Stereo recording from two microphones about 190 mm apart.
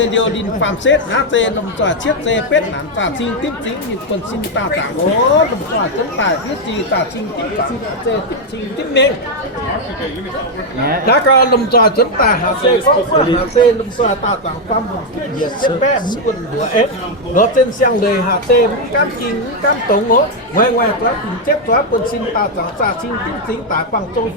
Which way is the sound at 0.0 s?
80° left.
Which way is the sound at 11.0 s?
55° left (ahead or behind).